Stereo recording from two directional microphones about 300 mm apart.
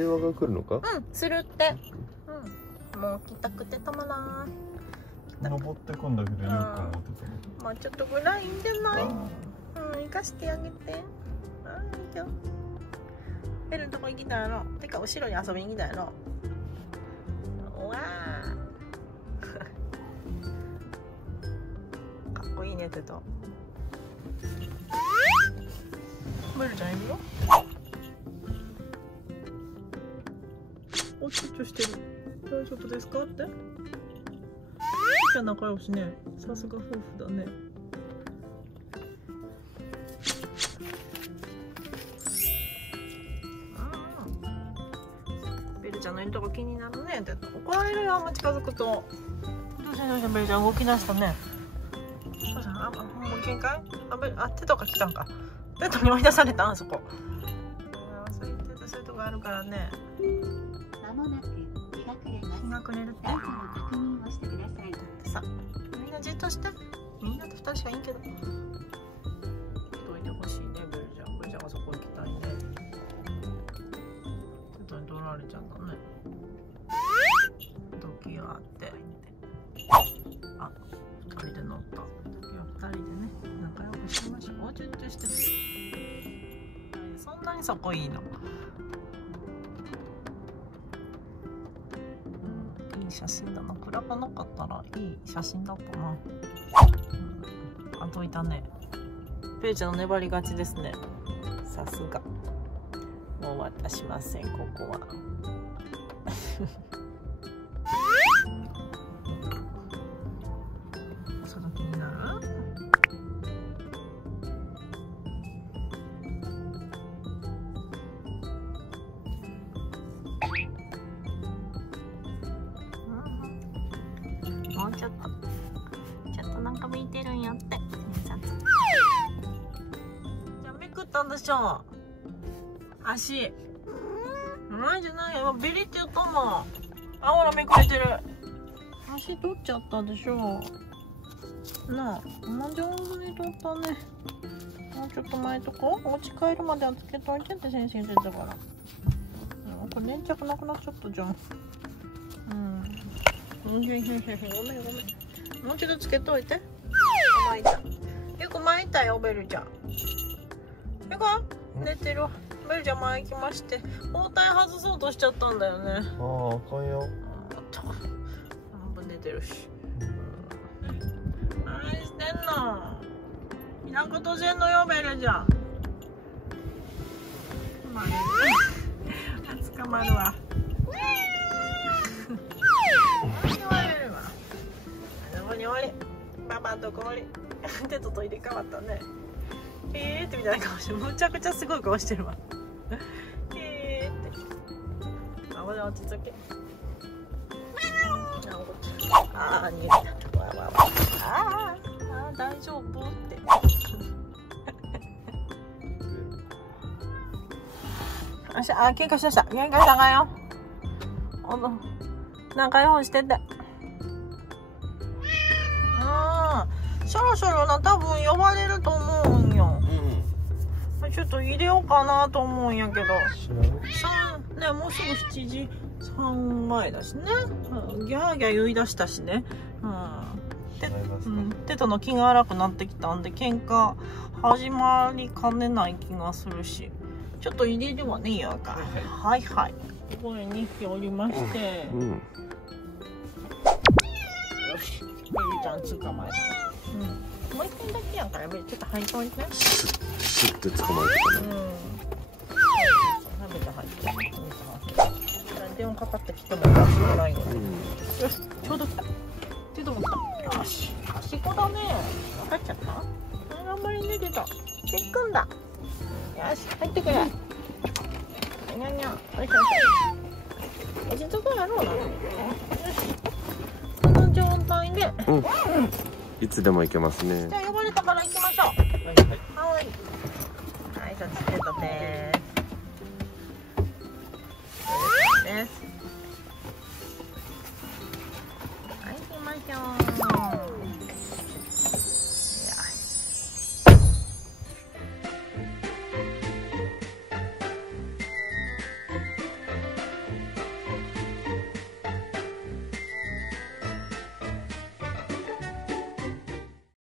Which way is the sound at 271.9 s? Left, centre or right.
Left.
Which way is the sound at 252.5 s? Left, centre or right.
Centre.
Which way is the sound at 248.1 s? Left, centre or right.
Centre.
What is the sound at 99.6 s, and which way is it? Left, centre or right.
Speech, centre.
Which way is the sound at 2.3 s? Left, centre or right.
Centre.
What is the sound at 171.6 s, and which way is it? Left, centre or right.
Speech, centre.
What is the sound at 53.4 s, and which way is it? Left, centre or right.
Speech, centre.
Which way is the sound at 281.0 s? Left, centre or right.
Centre.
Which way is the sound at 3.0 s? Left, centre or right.
Centre.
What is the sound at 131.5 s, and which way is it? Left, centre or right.
Speech, centre.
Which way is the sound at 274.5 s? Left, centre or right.
Centre.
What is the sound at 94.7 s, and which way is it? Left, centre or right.
Speech, centre.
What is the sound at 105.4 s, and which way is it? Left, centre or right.
Music, centre.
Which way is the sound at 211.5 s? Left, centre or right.
Centre.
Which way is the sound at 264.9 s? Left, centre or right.
Centre.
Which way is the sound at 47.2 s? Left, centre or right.
Centre.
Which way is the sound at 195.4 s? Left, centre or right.
Centre.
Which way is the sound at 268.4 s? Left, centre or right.
Centre.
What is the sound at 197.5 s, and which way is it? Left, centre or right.
Cat, centre.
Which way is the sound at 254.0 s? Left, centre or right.
Centre.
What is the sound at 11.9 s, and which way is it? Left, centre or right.
Music, centre.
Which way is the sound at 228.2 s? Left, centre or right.
Centre.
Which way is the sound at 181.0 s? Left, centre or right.
Centre.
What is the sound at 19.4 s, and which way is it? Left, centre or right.
Music, centre.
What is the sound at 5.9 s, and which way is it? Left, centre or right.
Speech, centre.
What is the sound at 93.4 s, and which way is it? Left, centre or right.
Music, centre.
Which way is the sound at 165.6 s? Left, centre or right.
Centre.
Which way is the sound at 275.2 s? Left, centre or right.
Left.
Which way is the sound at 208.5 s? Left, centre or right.
Centre.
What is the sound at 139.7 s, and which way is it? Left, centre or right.
Speech, centre.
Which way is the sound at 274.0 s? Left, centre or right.
Centre.